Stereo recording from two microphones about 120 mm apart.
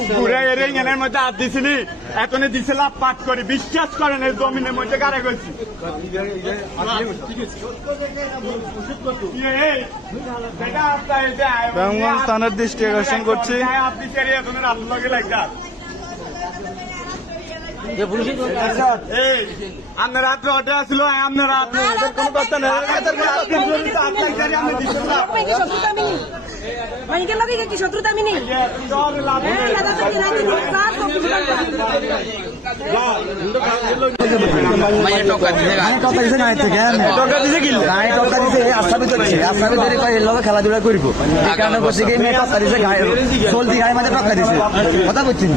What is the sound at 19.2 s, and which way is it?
A man's voice, 25° left (ahead or behind).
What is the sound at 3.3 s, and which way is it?
A man's voice, 5° right (ahead or behind).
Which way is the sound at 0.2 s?
5° left (ahead or behind).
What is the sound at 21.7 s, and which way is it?
Speech, 25° right (ahead or behind).